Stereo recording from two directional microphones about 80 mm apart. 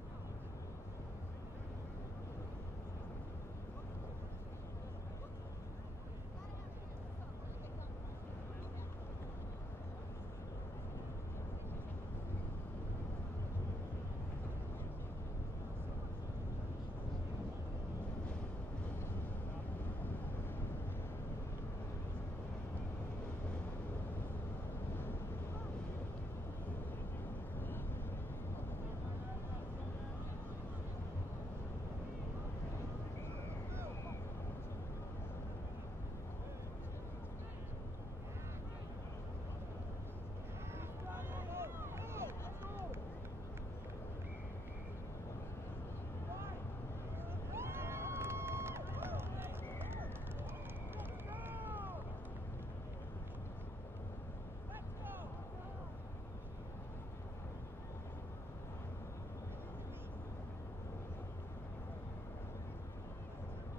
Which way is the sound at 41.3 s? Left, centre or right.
Right.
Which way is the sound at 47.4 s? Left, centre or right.
Right.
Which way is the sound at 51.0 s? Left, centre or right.
Right.